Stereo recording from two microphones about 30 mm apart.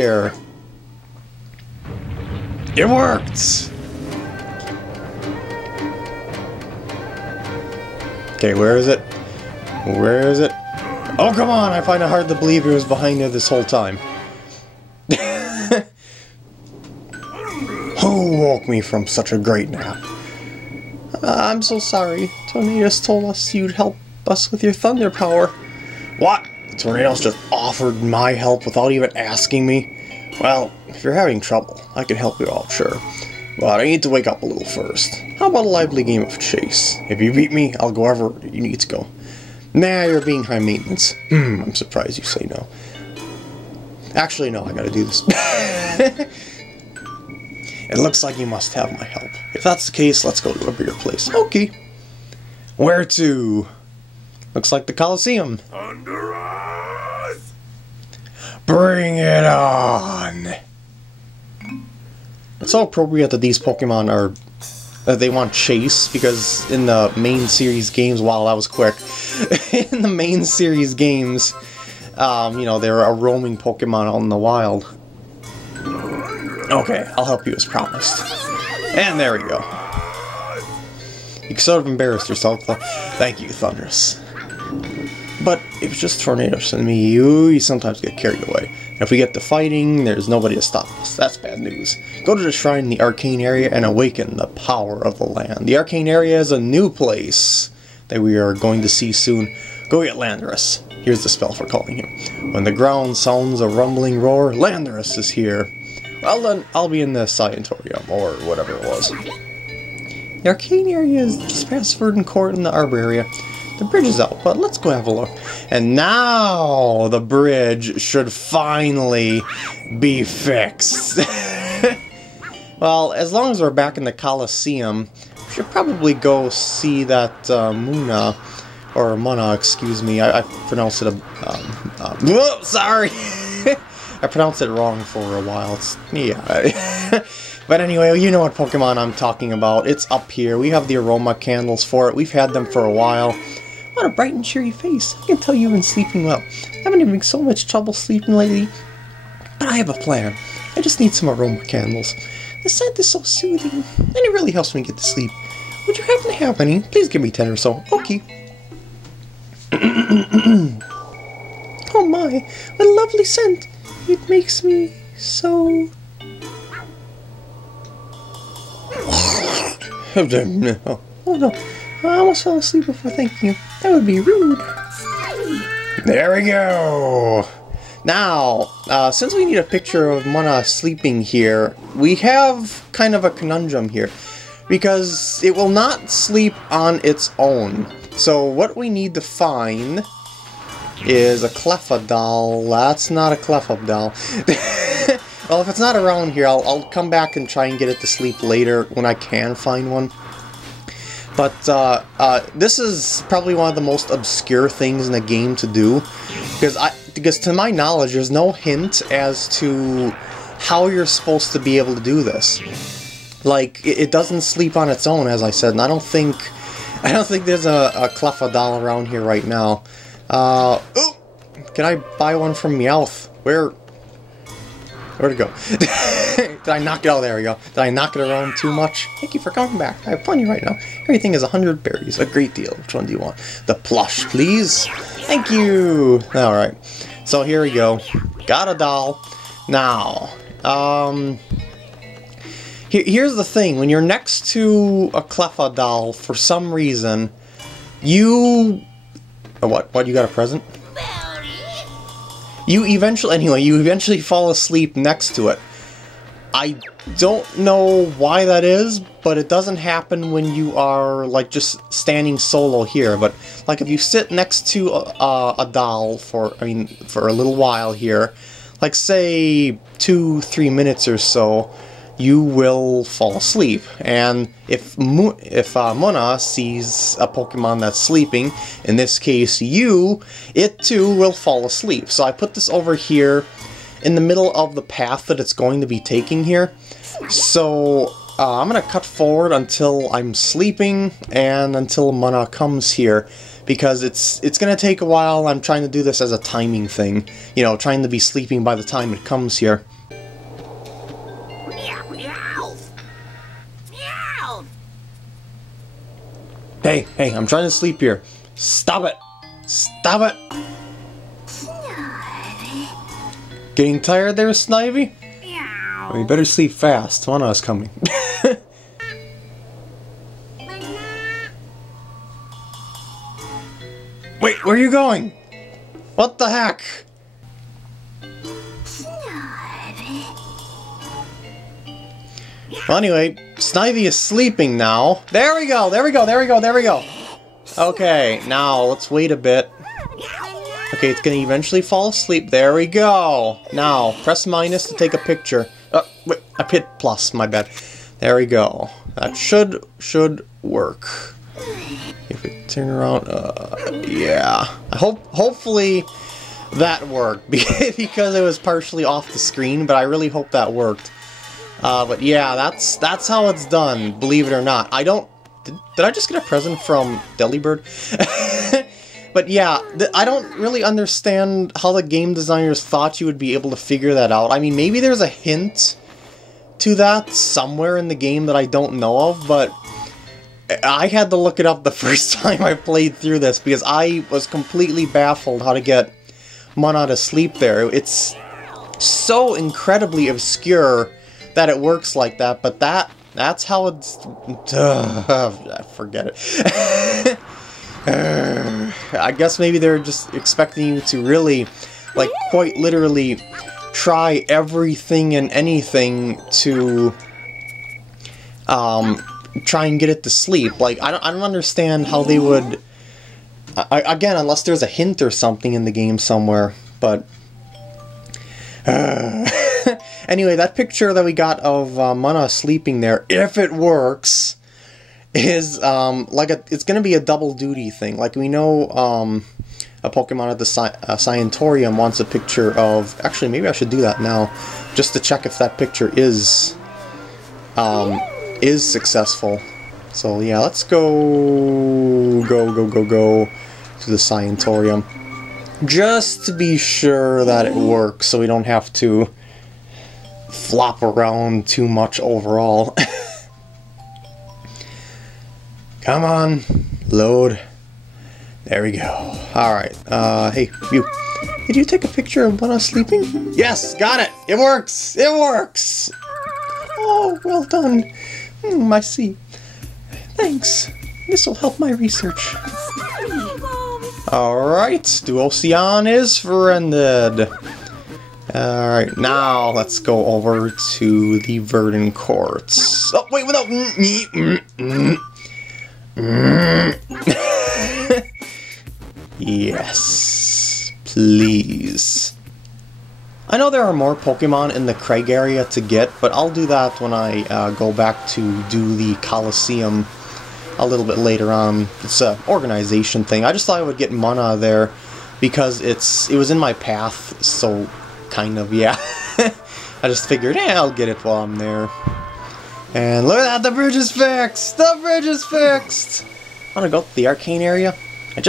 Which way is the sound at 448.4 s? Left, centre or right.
Left.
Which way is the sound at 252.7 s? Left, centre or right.
Centre.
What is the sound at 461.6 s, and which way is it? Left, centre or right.
Speech, centre.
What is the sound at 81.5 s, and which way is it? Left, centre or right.
Speech, left.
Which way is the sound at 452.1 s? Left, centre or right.
Left.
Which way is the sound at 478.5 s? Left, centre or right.
Left.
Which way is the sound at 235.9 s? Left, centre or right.
Left.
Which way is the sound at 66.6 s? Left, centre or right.
Centre.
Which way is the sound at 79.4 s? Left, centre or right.
Left.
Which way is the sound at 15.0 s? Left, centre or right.
Left.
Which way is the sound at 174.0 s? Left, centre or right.
Centre.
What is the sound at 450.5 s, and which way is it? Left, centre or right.
Speech, centre.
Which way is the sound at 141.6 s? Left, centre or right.
Left.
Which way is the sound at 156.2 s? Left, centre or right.
Centre.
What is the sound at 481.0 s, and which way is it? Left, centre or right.
Speech, centre.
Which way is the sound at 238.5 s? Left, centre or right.
Left.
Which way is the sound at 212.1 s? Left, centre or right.
Left.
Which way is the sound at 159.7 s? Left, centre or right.
Centre.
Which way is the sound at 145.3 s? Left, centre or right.
Left.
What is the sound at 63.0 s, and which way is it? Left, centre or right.
Speech, centre.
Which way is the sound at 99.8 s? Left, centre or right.
Left.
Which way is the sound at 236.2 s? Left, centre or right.
Centre.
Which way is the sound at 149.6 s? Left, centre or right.
Left.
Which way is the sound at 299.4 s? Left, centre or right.
Left.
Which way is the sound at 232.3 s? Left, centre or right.
Left.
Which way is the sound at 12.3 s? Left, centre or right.
Left.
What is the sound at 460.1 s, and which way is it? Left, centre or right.
Speech, left.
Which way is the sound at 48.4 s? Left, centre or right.
Left.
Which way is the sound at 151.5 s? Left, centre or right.
Centre.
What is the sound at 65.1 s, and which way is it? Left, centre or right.
Speech, centre.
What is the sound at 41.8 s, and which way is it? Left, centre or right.
Speech, centre.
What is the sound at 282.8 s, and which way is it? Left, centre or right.
Speech, centre.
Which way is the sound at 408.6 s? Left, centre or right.
Centre.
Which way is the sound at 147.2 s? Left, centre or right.
Left.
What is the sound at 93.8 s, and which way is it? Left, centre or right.
Speech, left.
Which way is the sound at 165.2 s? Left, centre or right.
Centre.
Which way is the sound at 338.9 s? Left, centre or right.
Left.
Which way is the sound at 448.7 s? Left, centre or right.
Left.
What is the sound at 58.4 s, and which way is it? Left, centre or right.
Speech, left.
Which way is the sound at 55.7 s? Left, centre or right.
Centre.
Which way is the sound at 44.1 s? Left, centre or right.
Centre.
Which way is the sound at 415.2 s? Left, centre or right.
Left.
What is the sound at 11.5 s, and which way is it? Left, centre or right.
Speech, left.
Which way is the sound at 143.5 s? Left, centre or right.
Left.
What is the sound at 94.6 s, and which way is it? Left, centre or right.
Speech, centre.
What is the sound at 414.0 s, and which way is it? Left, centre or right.
Speech, centre.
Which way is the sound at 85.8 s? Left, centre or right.
Left.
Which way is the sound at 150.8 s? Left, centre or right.
Left.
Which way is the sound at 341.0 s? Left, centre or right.
Centre.